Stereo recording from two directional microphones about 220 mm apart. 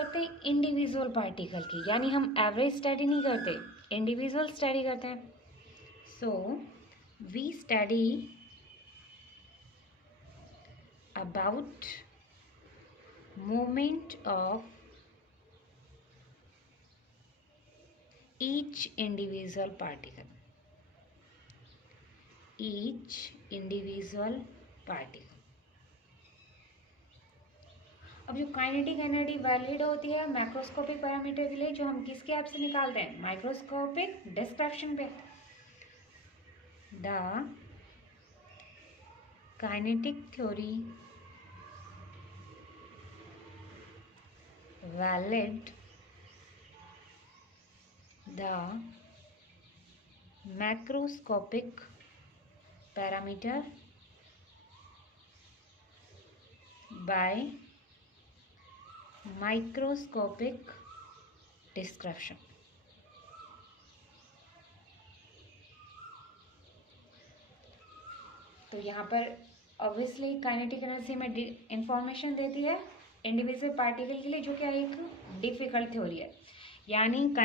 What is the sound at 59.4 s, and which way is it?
A woman's voice, 40° left (ahead or behind).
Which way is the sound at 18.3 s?
35° left (ahead or behind).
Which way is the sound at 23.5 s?
40° left (ahead or behind).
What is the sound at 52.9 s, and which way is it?
A woman's voice, 40° left (ahead or behind).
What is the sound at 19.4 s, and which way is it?
A woman's voice, 35° left (ahead or behind).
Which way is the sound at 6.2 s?
45° left (ahead or behind).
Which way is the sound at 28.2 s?
35° left (ahead or behind).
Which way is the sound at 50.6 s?
35° left (ahead or behind).